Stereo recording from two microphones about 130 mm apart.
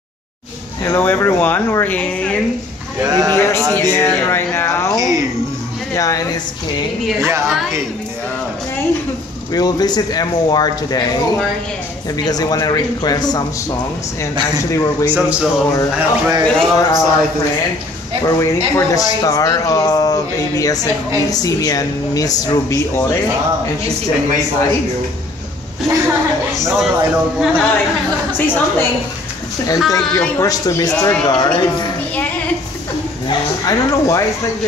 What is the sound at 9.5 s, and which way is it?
Speech, 30° left (ahead or behind).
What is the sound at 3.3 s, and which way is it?
A man's voice, 20° left (ahead or behind).